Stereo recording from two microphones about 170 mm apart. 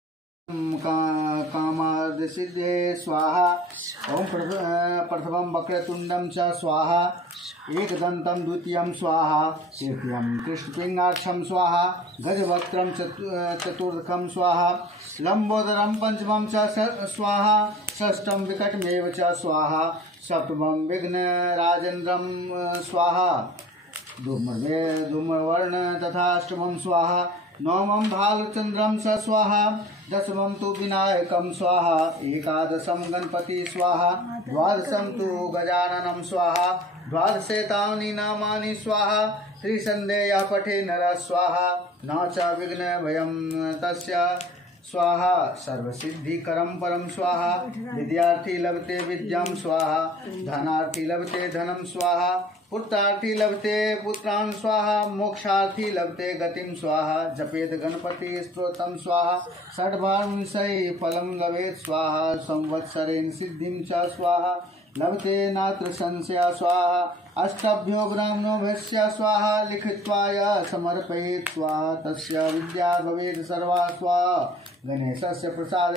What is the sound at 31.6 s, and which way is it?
Speech, 35° right (ahead or behind).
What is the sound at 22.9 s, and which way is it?
Speech, 35° right (ahead or behind).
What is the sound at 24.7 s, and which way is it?
Speech, 35° right (ahead or behind).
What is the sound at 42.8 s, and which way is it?
Speech, centre (ahead or behind).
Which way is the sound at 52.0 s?
Centre (ahead or behind).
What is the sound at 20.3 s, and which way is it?
Speech, 45° right (ahead or behind).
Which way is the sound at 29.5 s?
45° right (ahead or behind).